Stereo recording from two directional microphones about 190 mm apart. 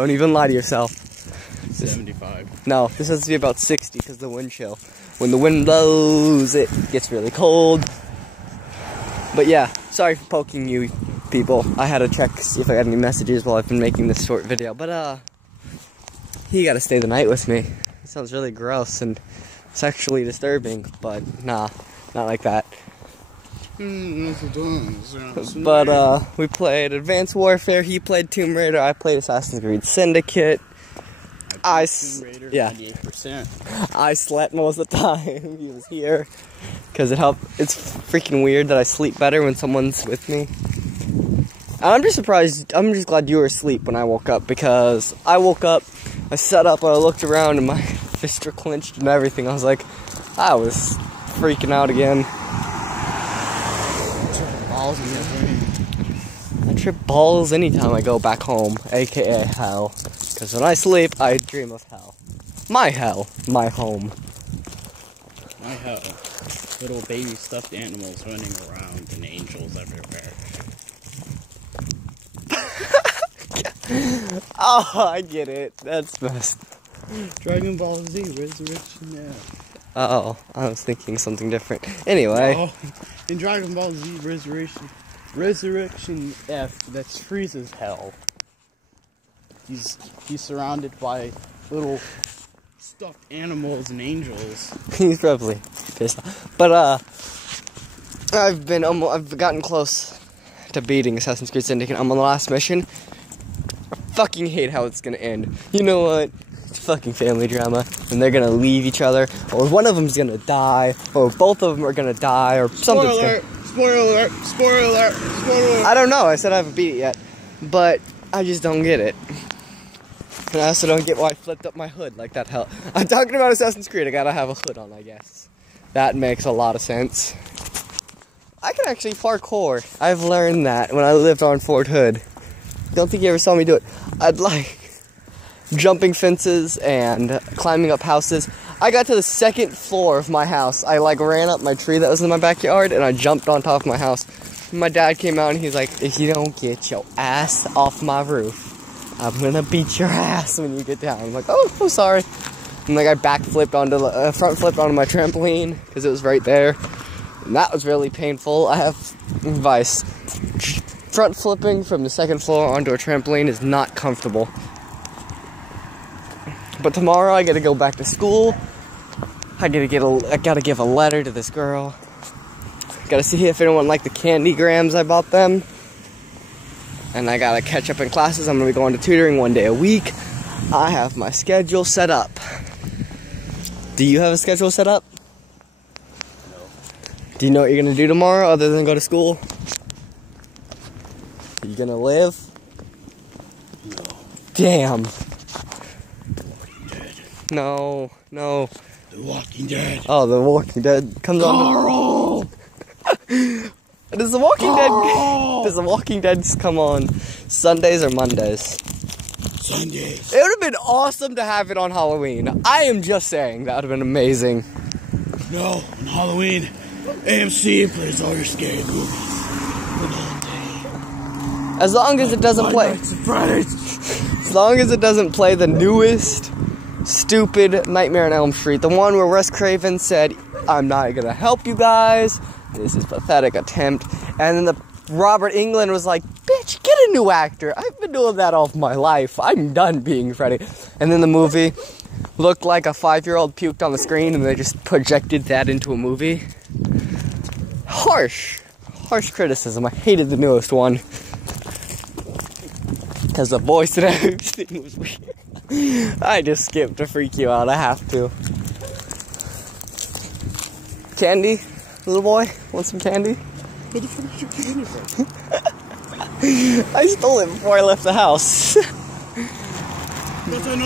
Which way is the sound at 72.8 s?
5° left (ahead or behind).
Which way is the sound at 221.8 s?
10° left (ahead or behind).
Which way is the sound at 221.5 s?
15° left (ahead or behind).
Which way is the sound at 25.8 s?
25° left (ahead or behind).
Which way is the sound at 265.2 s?
10° right (ahead or behind).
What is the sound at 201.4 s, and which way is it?
Speech, 30° right (ahead or behind).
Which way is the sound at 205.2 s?
30° right (ahead or behind).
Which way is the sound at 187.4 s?
10° left (ahead or behind).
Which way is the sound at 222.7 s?
5° right (ahead or behind).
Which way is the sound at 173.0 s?
10° left (ahead or behind).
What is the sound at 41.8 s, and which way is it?
Speech, 5° left (ahead or behind).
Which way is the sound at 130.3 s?
10° left (ahead or behind).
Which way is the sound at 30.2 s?
10° left (ahead or behind).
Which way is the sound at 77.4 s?
45° right (ahead or behind).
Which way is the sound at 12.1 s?
20° left (ahead or behind).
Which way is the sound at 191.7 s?
35° left (ahead or behind).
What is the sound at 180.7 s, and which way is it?
Speech, 15° right (ahead or behind).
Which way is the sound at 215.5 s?
35° right (ahead or behind).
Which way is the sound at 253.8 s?
Centre (ahead or behind).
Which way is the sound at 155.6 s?
Centre (ahead or behind).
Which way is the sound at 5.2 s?
Centre (ahead or behind).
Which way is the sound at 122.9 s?
15° left (ahead or behind).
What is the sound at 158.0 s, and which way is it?
Speech, centre (ahead or behind).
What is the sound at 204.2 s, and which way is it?
Speech, 5° right (ahead or behind).